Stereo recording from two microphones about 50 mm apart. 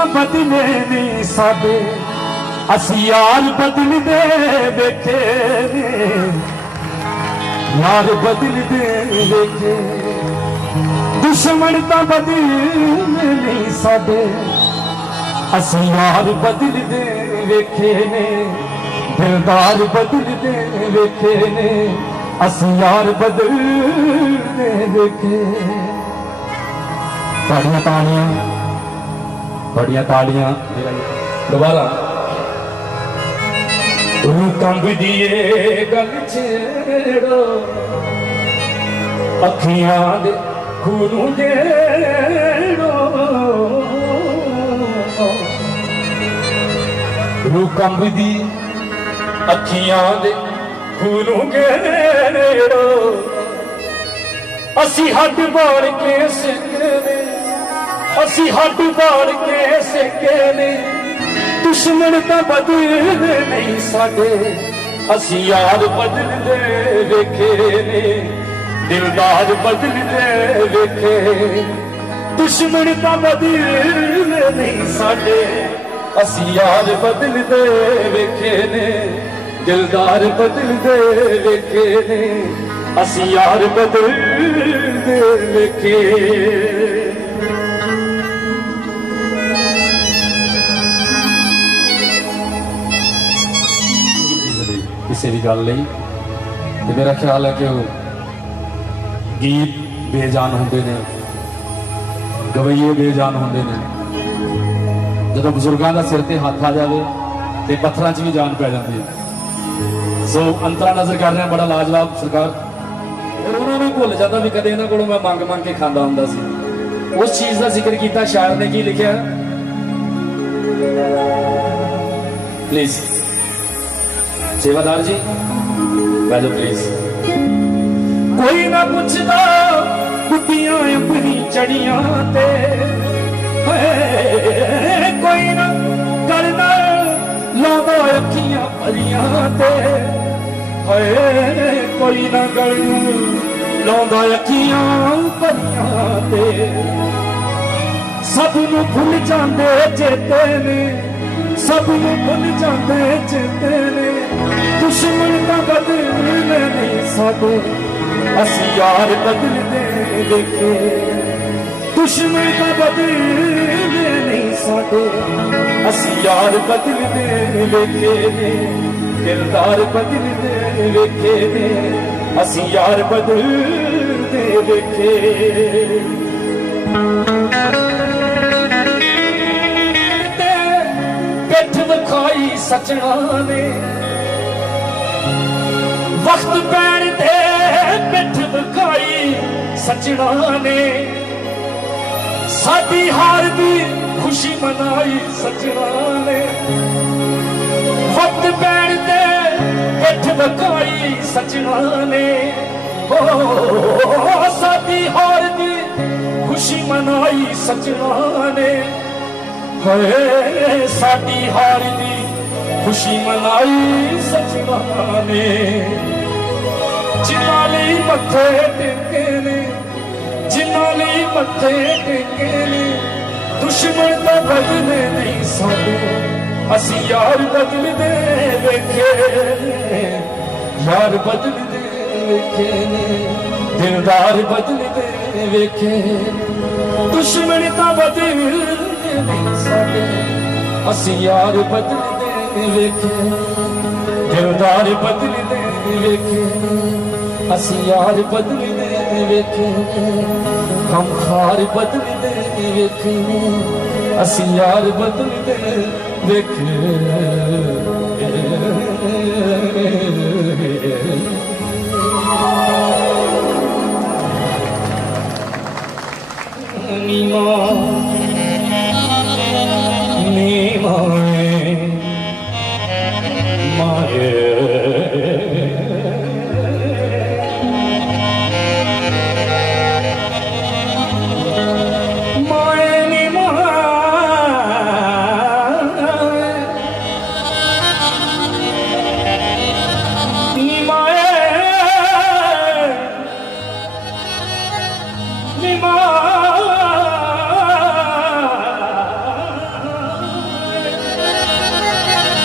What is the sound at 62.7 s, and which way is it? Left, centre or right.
Carnatic music, centre.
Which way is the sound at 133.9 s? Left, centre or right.
Left.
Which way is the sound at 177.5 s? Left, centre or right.
Left.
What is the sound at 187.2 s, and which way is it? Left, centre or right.
Music, centre.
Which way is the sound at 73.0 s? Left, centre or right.
Centre.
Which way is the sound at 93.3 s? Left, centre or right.
Right.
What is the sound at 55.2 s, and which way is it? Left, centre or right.
Carnatic music, centre.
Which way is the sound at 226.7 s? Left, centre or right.
Centre.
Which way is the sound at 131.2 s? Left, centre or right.
Left.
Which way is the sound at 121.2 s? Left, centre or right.
Left.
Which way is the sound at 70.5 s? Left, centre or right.
Centre.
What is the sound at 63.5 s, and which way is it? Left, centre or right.
Music, left.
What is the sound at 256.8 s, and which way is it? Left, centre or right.
Music, left.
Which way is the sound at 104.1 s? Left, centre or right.
Right.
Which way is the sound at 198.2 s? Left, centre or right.
Centre.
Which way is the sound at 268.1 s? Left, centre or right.
Left.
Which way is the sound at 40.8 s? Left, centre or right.
Left.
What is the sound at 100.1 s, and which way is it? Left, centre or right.
A man's voice, left.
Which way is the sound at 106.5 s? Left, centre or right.
Left.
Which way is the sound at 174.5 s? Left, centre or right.
Left.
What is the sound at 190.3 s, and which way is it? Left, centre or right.
Music, centre.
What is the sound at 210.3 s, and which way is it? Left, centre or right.
Music, centre.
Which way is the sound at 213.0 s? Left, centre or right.
Centre.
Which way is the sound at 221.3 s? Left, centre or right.
Left.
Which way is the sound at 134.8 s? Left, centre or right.
Left.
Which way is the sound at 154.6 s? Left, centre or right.
Left.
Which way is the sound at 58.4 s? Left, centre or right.
Centre.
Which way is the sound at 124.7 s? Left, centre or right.
Left.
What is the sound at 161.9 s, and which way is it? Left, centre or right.
Music, left.